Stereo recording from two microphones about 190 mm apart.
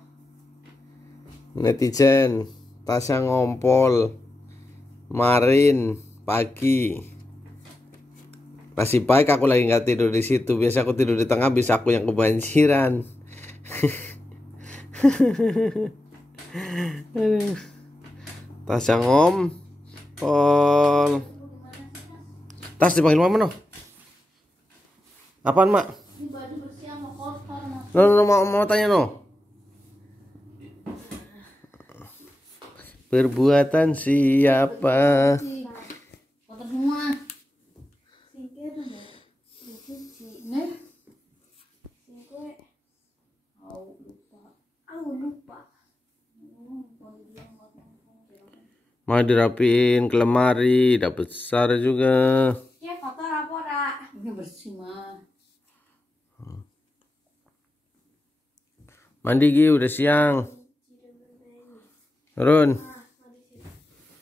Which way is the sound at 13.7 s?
10° left (ahead or behind).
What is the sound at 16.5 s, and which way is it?
Speech, centre (ahead or behind).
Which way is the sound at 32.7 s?
5° left (ahead or behind).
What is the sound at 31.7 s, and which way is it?
Dog, 10° left (ahead or behind).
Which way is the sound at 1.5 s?
20° left (ahead or behind).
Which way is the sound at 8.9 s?
10° left (ahead or behind).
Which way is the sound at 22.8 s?
5° left (ahead or behind).